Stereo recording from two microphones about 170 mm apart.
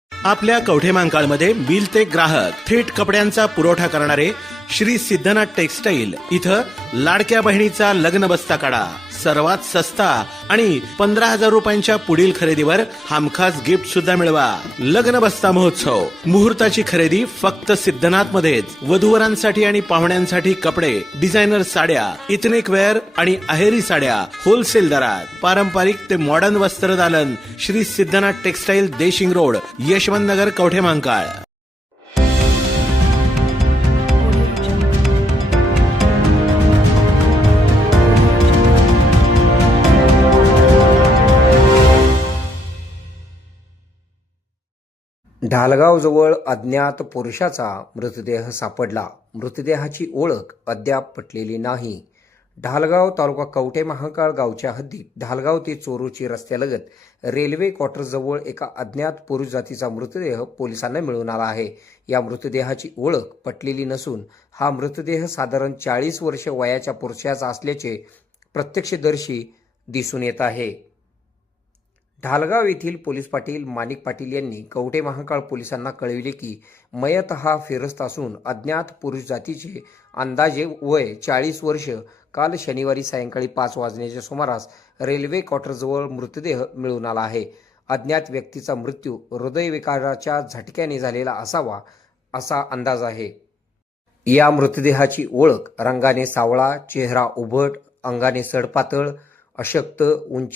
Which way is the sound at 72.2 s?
10° left (ahead or behind).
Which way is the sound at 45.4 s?
15° left (ahead or behind).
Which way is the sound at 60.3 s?
15° left (ahead or behind).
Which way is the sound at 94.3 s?
10° left (ahead or behind).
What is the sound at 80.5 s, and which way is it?
Speech, 15° left (ahead or behind).